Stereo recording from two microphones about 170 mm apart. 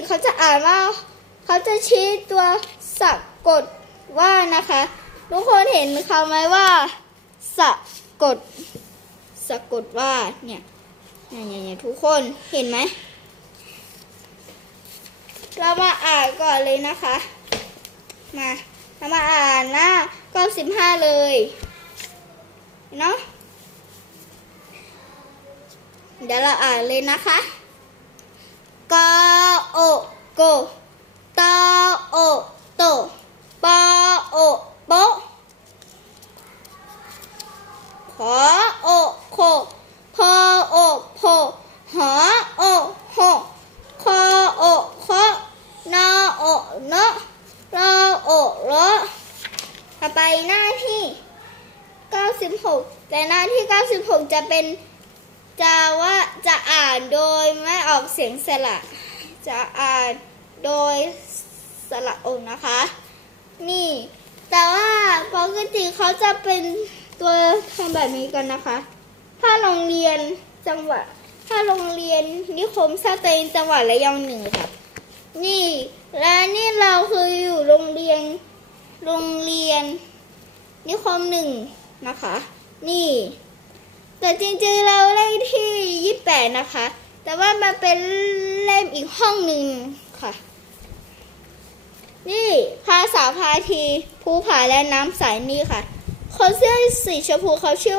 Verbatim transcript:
เขาจะอ่านว่าเขาจะชี้ตัวสะกดว่านะคะทุกคนเห็นคำไหมว่าสะกดสะกดว่าเนี่ยเนี่ยเนี่ยทุกคนเห็นไหมเรามาอ่านก่อนเลยนะคะมาเรามาอ่านหน้าก้อนสิบห้าเลยเนาะเดี๋ยวเราอ่านเลยนะคะกอโอโกตอโอโตปอโอโปขอโอโคพอโอโพหอโอโหคอโอโคนอโอโนรอโอรอต่อไปหน้าที่เก้าสิบหกแต่หน้าที่เก้าสิบหกจะเป็นจะว่าจะอ่านโดยไม่ออกเสียงสระจะอ่านโดยสระโอนะคะนี่แต่ว่าปกติเขาจะเป็นตัวทำแบบนี้กันนะคะถ้าโรงเรียนจังหวัดถ้าโรงเรียนนิคมสตรีจังหวัดระยองหนึ่งครับนี่และนี่เราคืออยู่โรงเรียนโรงเรียนนิคมหนึ่งนะคะนี่แต่จริงๆเราเลขที่ยี่สิบแปดนะคะแต่ว่ามันเป็นเล่มอีกห้องหนึ่งค่ะนี่ภาษาพาทีภูผาและน้ำใสนี่ค่ะคนเสื้อสีชมพูเขาชื่อ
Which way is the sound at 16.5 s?
15° left (ahead or behind).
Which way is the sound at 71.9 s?
45° left (ahead or behind).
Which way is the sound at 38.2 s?
20° left (ahead or behind).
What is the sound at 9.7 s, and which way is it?
Speech, 5° left (ahead or behind).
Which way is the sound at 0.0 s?
20° left (ahead or behind).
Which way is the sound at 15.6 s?
55° left (ahead or behind).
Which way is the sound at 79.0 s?
10° left (ahead or behind).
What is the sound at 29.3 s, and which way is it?
A child's voice, 20° left (ahead or behind).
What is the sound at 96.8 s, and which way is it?
A woman's voice, 90° left.